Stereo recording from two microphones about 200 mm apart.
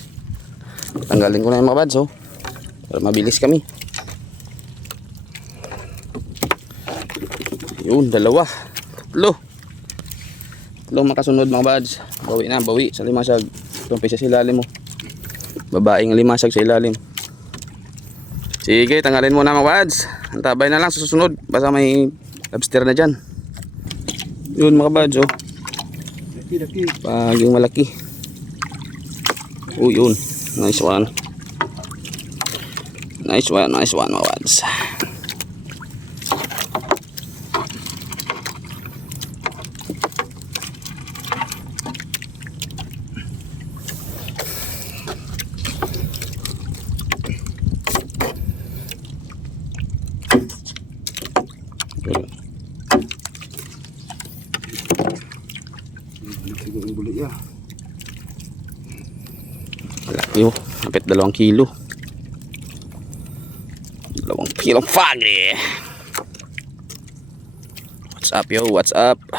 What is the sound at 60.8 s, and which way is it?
Speech, centre (ahead or behind).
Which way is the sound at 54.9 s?
50° left (ahead or behind).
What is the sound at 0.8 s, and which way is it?
Speech, 10° left (ahead or behind).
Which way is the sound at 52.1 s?
Centre (ahead or behind).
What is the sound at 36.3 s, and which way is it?
Vehicle, 40° left (ahead or behind).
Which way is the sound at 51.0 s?
60° left (ahead or behind).